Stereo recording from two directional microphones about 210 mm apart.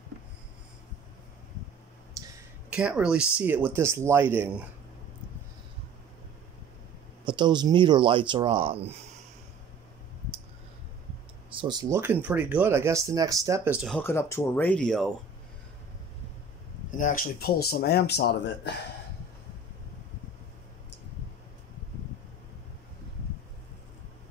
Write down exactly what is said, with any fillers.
Can't really see it with this lighting, but those meter lights are on. So it's looking pretty good. I guess the next step is to hook it up to a radio and actually pull some amps out of it.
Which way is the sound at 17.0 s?
40° left (ahead or behind).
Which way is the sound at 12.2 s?
5° right (ahead or behind).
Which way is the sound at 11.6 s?
20° right (ahead or behind).